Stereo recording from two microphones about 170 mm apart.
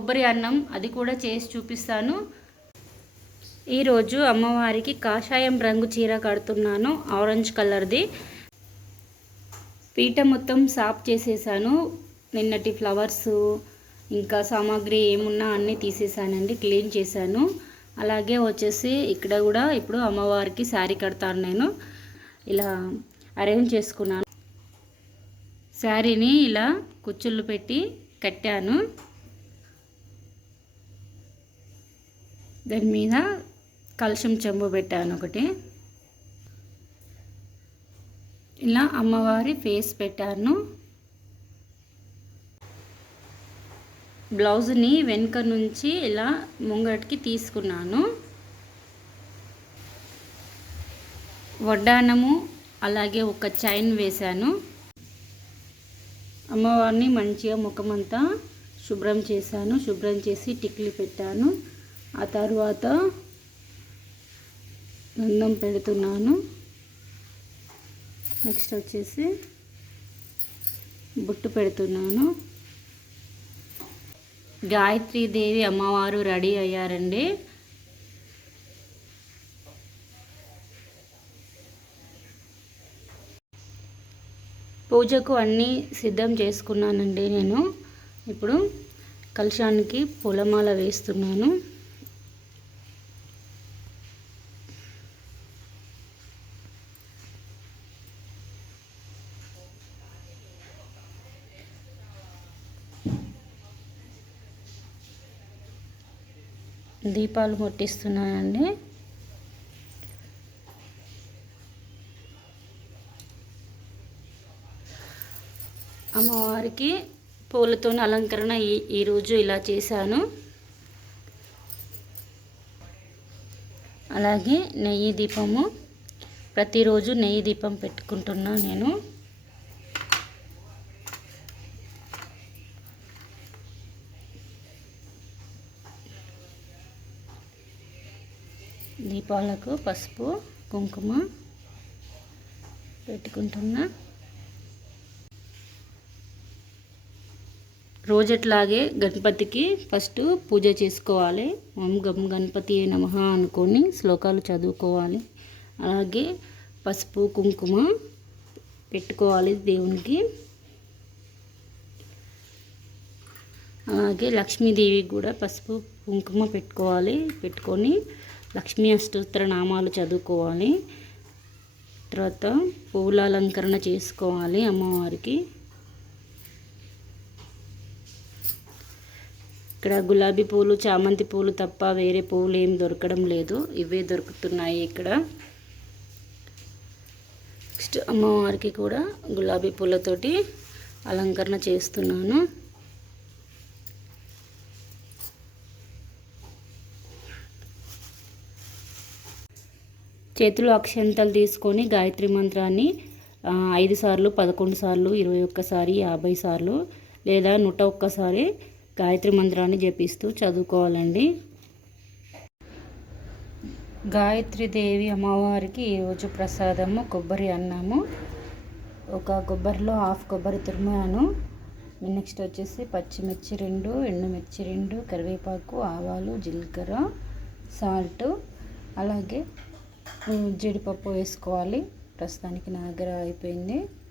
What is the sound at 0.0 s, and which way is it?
Speech, 5° right (ahead or behind).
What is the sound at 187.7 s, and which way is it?
Speech, 15° left (ahead or behind).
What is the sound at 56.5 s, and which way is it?
A woman's voice, centre (ahead or behind).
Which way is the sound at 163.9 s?
20° left (ahead or behind).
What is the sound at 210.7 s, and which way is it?
Speech, 45° left (ahead or behind).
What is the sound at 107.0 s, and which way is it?
A woman's voice, 20° left (ahead or behind).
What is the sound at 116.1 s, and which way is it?
A woman's voice, 20° left (ahead or behind).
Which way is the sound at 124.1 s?
20° left (ahead or behind).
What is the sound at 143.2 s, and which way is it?
Speech, 25° left (ahead or behind).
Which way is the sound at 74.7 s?
Centre (ahead or behind).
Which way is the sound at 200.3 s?
35° left (ahead or behind).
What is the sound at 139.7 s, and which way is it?
A woman's voice, 25° left (ahead or behind).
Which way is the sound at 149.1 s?
40° left (ahead or behind).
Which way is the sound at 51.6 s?
Centre (ahead or behind).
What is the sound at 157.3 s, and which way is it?
A woman's voice, 50° left (ahead or behind).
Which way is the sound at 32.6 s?
Centre (ahead or behind).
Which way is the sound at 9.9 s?
10° left (ahead or behind).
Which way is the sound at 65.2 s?
Centre (ahead or behind).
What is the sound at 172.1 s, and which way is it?
Speech, 35° left (ahead or behind).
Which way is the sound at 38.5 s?
Centre (ahead or behind).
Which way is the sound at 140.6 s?
15° left (ahead or behind).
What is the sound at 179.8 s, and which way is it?
Speech, 30° left (ahead or behind).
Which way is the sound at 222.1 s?
5° right (ahead or behind).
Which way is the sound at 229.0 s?
Centre (ahead or behind).